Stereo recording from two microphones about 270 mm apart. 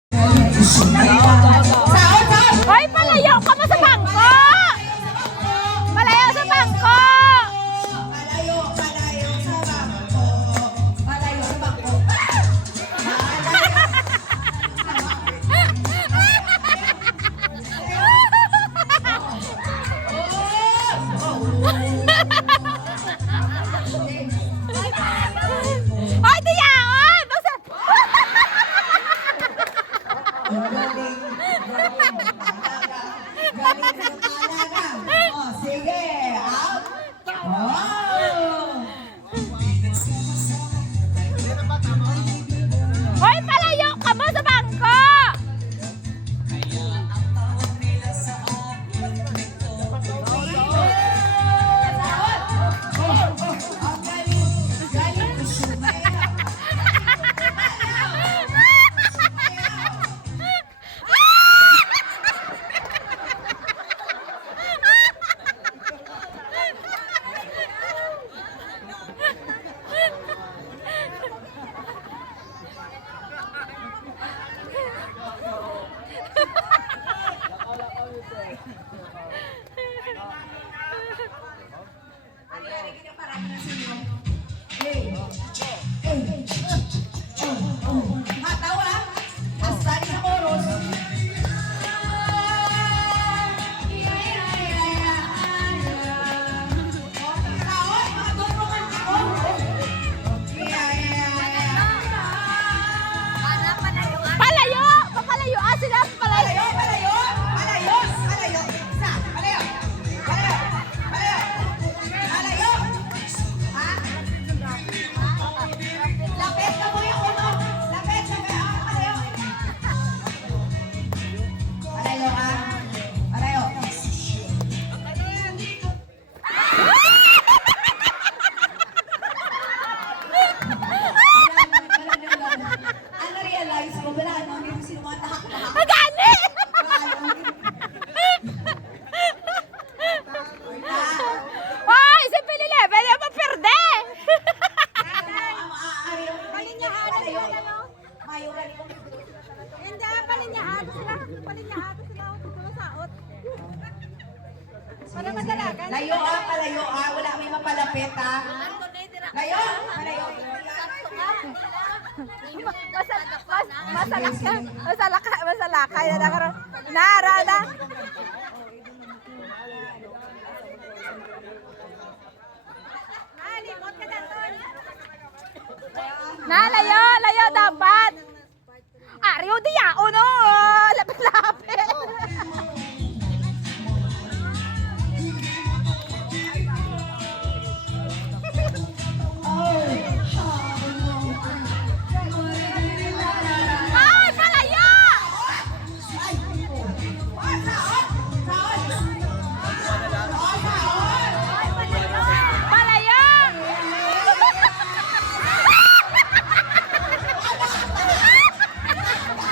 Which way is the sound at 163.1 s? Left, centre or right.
Right.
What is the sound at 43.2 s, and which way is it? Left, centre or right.
Music, centre.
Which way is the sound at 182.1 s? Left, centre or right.
Centre.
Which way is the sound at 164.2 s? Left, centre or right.
Centre.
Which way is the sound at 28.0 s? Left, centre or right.
Centre.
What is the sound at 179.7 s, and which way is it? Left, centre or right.
Speech, centre.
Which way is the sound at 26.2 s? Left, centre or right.
Centre.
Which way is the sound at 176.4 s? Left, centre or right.
Centre.